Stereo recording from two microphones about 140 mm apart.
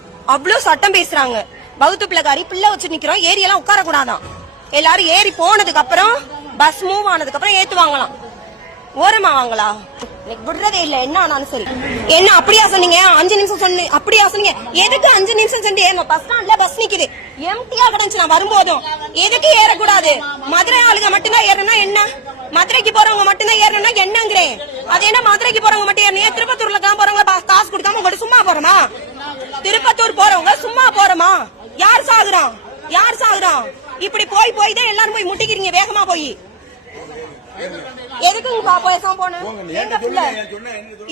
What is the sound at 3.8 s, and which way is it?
A woman's voice, 25° left (ahead or behind).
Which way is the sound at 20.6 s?
45° left (ahead or behind).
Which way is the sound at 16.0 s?
45° left (ahead or behind).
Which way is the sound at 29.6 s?
40° left (ahead or behind).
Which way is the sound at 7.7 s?
30° left (ahead or behind).